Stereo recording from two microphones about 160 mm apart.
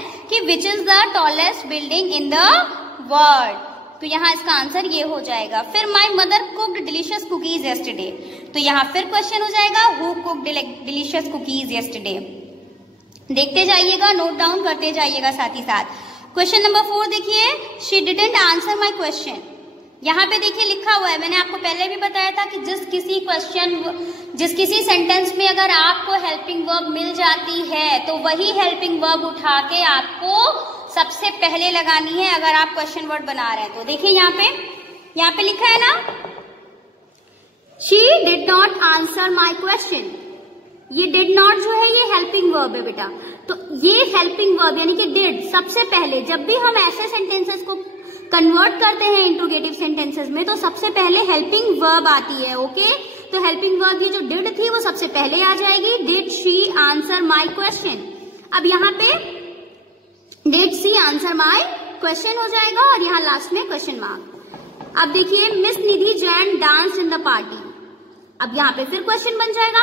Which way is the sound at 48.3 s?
15° right (ahead or behind).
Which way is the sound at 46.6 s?
15° right (ahead or behind).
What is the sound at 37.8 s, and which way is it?
A woman's voice, 10° right (ahead or behind).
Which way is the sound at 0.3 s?
5° right (ahead or behind).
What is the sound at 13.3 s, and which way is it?
A woman's voice, 5° right (ahead or behind).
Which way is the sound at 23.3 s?
5° right (ahead or behind).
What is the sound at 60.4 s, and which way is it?
A woman's voice, 15° right (ahead or behind).